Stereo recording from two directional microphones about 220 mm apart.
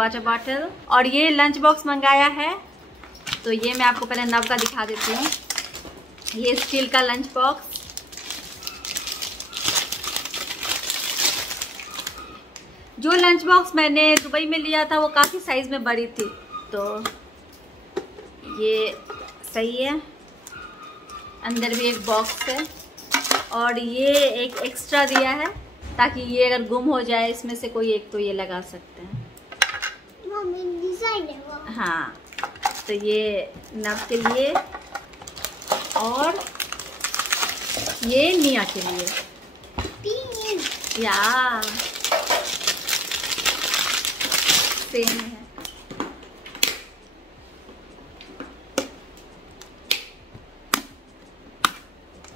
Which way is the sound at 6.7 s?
5° left (ahead or behind).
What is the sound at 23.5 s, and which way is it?
A woman's voice, centre (ahead or behind).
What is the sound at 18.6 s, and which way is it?
A woman's voice, 5° left (ahead or behind).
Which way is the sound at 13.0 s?
5° left (ahead or behind).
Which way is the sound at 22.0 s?
10° right (ahead or behind).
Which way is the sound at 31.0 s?
15° left (ahead or behind).